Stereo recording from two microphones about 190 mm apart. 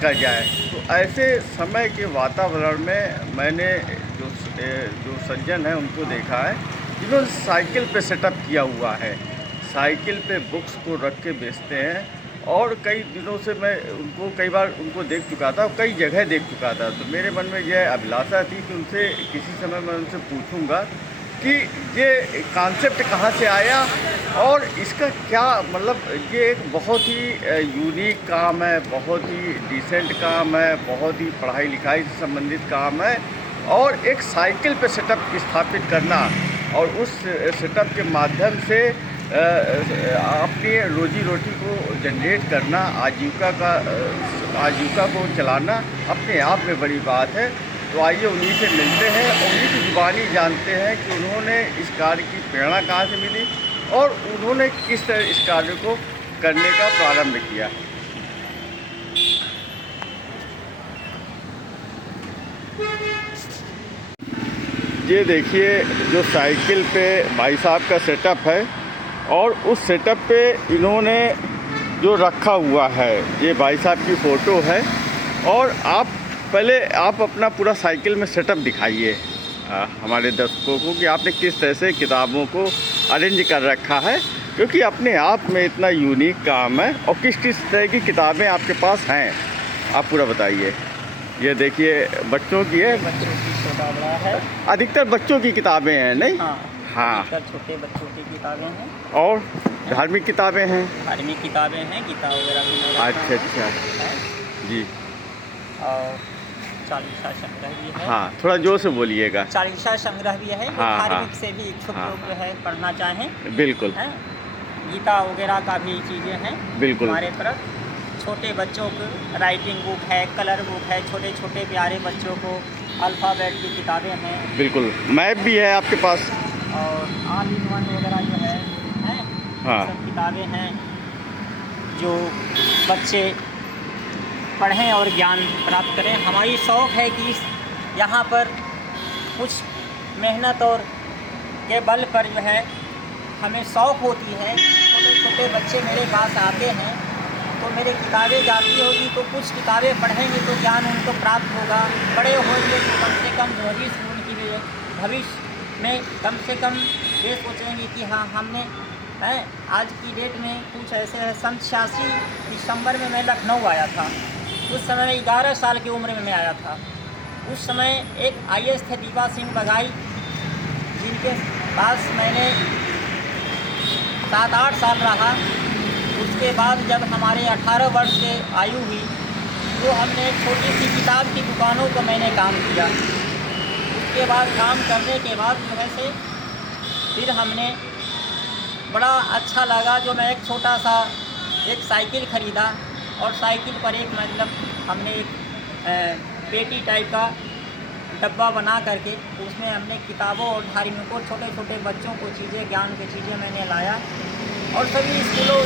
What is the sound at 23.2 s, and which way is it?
Speech, centre (ahead or behind).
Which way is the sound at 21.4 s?
5° left (ahead or behind).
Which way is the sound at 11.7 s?
Centre (ahead or behind).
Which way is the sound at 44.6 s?
Centre (ahead or behind).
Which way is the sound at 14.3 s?
5° left (ahead or behind).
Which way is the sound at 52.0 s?
Centre (ahead or behind).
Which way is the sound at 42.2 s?
Centre (ahead or behind).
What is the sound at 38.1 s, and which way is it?
Speech, centre (ahead or behind).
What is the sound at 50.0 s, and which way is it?
Speech, centre (ahead or behind).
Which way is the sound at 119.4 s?
5° right (ahead or behind).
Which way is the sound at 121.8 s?
5° left (ahead or behind).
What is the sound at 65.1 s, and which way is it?
Speech, 5° right (ahead or behind).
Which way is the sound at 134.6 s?
5° left (ahead or behind).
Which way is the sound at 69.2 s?
10° right (ahead or behind).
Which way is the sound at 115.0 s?
5° right (ahead or behind).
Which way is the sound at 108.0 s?
5° right (ahead or behind).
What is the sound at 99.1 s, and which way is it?
Speech, 10° right (ahead or behind).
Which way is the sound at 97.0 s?
10° right (ahead or behind).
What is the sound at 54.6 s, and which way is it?
Speech, 5° left (ahead or behind).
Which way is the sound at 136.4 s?
35° right (ahead or behind).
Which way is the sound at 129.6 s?
10° right (ahead or behind).